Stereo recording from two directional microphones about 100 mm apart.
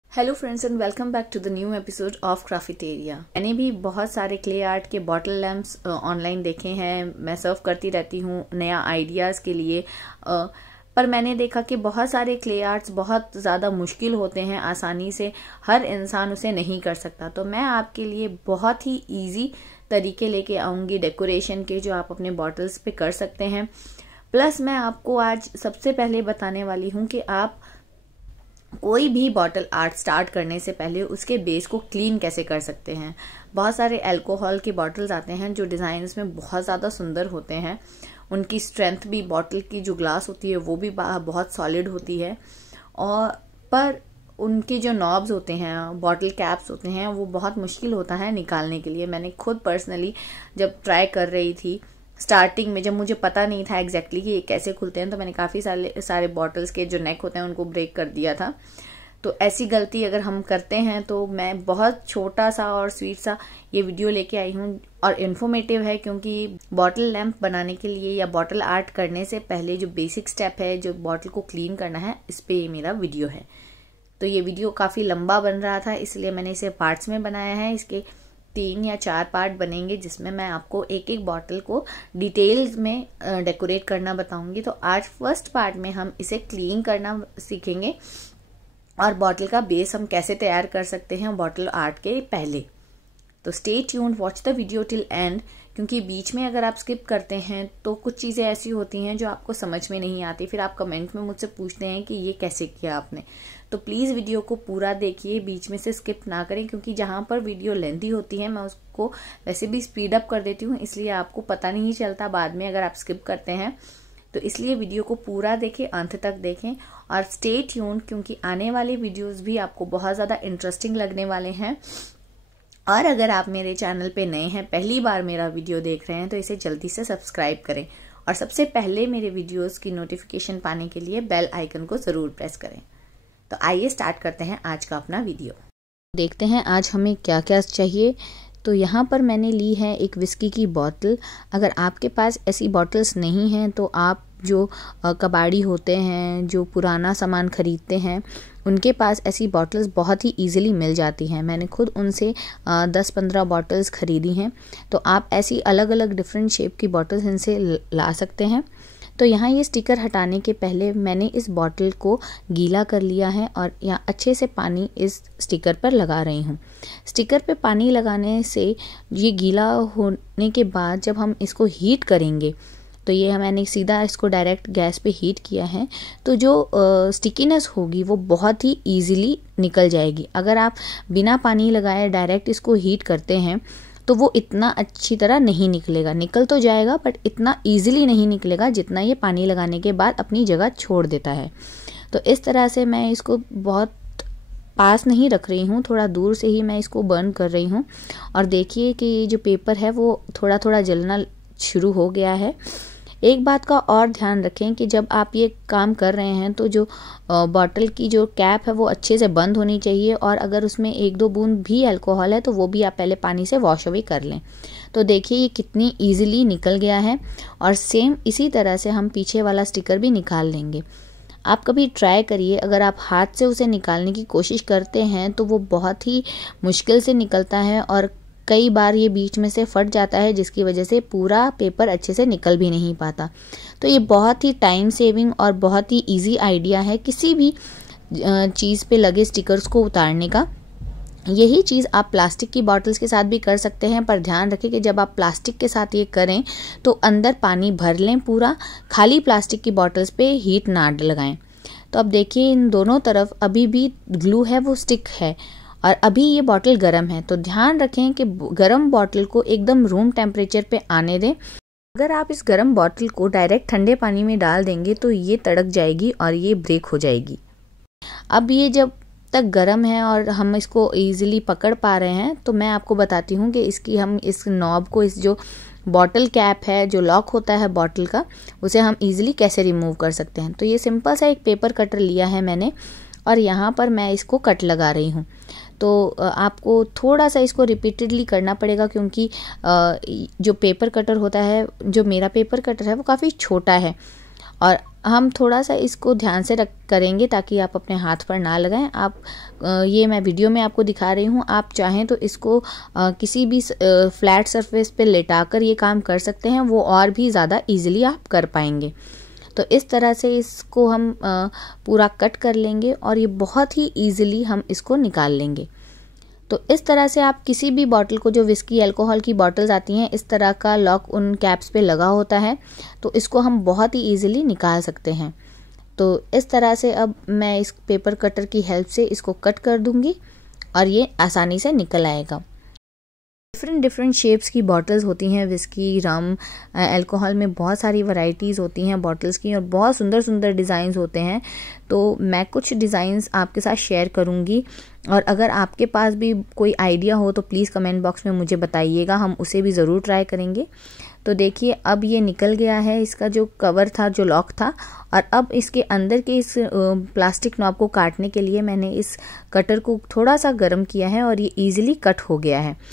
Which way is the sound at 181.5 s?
45° left (ahead or behind).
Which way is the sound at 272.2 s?
40° left (ahead or behind).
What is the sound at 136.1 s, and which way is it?
A woman's voice, 45° left (ahead or behind).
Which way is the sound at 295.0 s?
45° left (ahead or behind).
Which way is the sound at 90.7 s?
30° right (ahead or behind).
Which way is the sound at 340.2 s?
20° left (ahead or behind).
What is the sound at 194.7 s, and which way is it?
A woman's voice, 50° left (ahead or behind).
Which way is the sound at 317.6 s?
40° left (ahead or behind).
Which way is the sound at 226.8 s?
45° left (ahead or behind).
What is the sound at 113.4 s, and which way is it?
A woman's voice, 30° right (ahead or behind).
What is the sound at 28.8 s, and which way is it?
A woman's voice, 30° right (ahead or behind).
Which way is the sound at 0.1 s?
30° right (ahead or behind).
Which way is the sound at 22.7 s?
25° right (ahead or behind).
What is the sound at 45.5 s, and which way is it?
A woman's voice, 30° right (ahead or behind).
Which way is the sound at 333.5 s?
25° left (ahead or behind).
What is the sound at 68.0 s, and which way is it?
A woman's voice, 25° right (ahead or behind).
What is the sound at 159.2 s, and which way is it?
A woman's voice, 40° left (ahead or behind).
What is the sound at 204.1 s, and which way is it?
A woman's voice, 40° left (ahead or behind).